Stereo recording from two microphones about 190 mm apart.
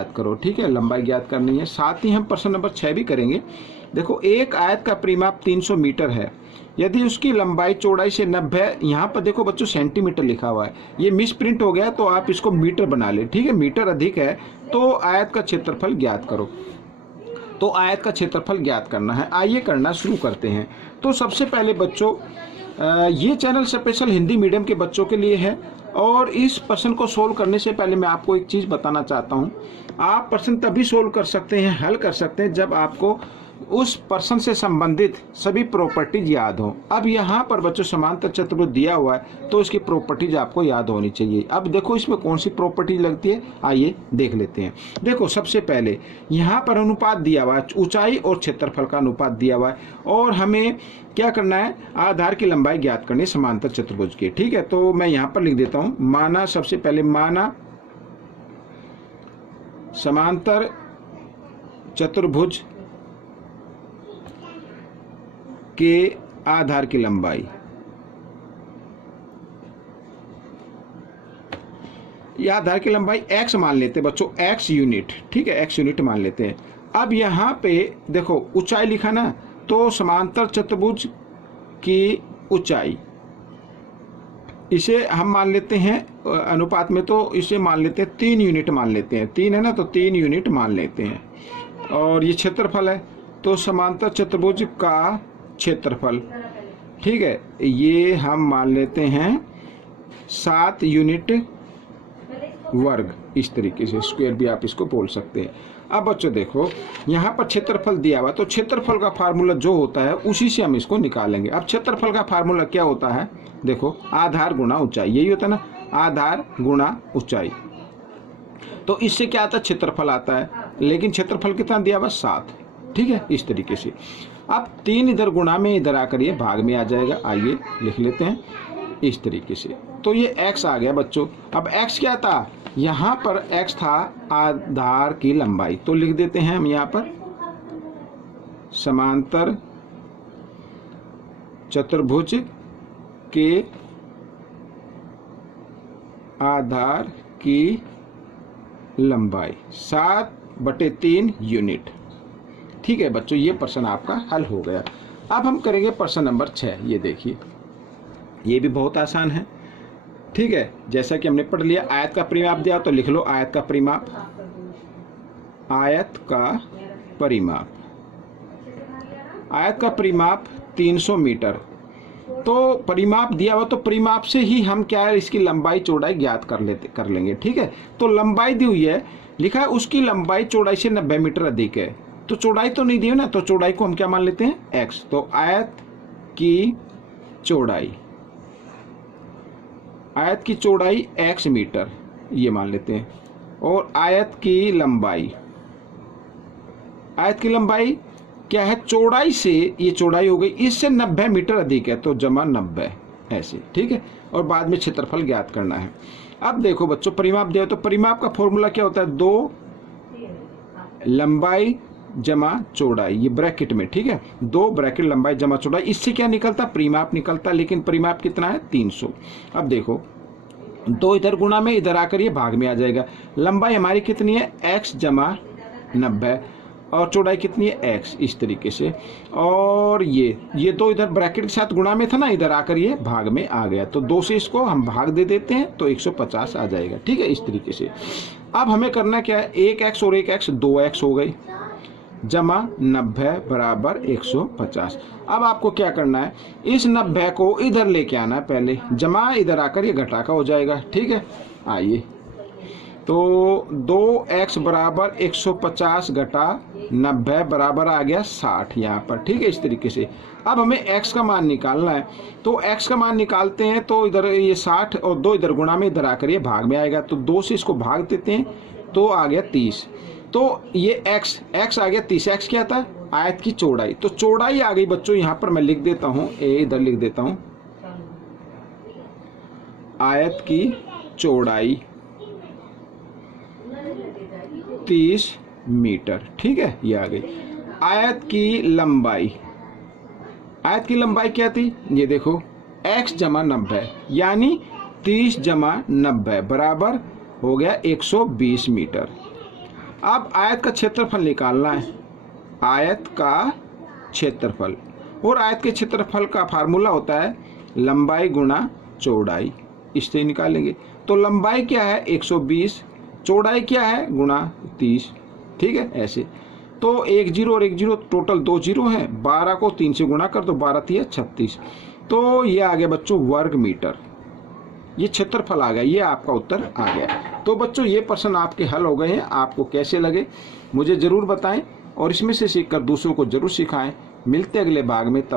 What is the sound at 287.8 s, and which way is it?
Speech, 35° left (ahead or behind).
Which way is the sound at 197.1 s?
35° left (ahead or behind).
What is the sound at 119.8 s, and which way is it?
Speech, 35° left (ahead or behind).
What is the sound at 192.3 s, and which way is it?
Speech, 35° left (ahead or behind).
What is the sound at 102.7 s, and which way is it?
Speech, 45° left (ahead or behind).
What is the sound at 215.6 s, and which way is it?
Speech, 35° left (ahead or behind).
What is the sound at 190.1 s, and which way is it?
Speech, 35° left (ahead or behind).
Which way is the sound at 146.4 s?
35° left (ahead or behind).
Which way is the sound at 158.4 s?
40° left (ahead or behind).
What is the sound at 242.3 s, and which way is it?
Speech, 35° left (ahead or behind).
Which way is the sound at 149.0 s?
35° left (ahead or behind).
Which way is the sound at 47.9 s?
40° left (ahead or behind).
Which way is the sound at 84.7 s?
40° left (ahead or behind).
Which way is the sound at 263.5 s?
30° left (ahead or behind).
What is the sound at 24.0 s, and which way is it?
Speech, 30° left (ahead or behind).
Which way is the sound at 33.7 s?
20° left (ahead or behind).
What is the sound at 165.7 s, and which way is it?
Speech, 35° left (ahead or behind).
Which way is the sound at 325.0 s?
30° left (ahead or behind).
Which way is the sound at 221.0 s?
35° left (ahead or behind).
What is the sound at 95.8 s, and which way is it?
Speech, 40° left (ahead or behind).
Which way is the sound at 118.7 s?
35° left (ahead or behind).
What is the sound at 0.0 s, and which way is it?
Speech, 25° left (ahead or behind).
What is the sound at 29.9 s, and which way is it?
Speech, 40° left (ahead or behind).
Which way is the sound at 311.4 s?
30° left (ahead or behind).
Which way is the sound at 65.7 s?
40° left (ahead or behind).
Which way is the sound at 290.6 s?
35° left (ahead or behind).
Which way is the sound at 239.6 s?
30° left (ahead or behind).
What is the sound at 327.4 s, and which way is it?
A man's voice, 20° left (ahead or behind).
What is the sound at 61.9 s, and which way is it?
Speech, 40° left (ahead or behind).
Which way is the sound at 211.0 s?
35° left (ahead or behind).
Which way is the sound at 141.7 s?
35° left (ahead or behind).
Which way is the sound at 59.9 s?
40° left (ahead or behind).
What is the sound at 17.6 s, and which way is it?
Speech, 30° left (ahead or behind).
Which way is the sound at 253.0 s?
35° left (ahead or behind).